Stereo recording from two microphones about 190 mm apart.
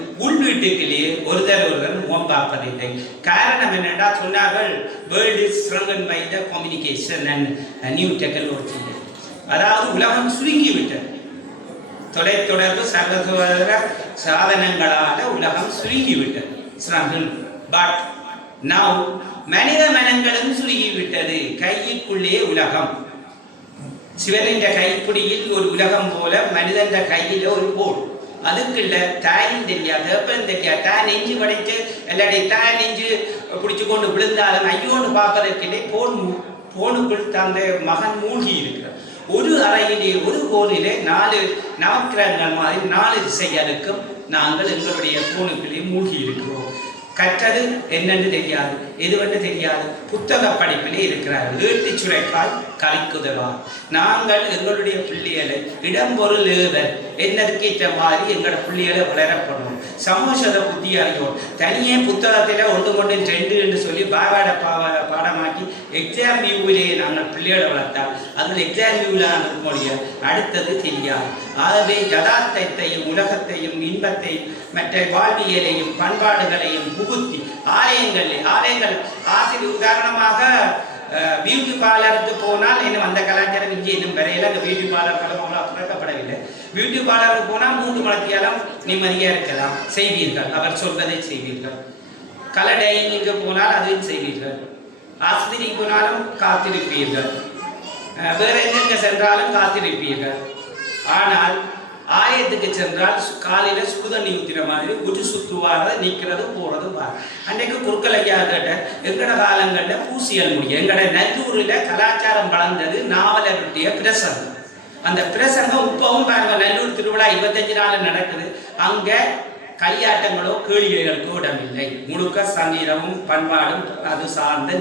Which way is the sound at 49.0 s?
55° left (ahead or behind).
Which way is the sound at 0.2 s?
55° left (ahead or behind).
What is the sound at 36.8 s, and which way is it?
Speech, 55° left (ahead or behind).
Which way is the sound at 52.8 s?
55° left (ahead or behind).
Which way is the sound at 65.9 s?
55° left (ahead or behind).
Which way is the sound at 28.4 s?
55° left (ahead or behind).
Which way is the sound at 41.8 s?
55° left (ahead or behind).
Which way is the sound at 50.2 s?
55° left (ahead or behind).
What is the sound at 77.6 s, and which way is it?
A woman's voice, 55° left (ahead or behind).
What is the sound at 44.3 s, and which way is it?
A man's voice, 55° left (ahead or behind).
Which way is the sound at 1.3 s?
55° left (ahead or behind).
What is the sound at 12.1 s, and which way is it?
A man's voice, 55° left (ahead or behind).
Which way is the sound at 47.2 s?
55° left (ahead or behind).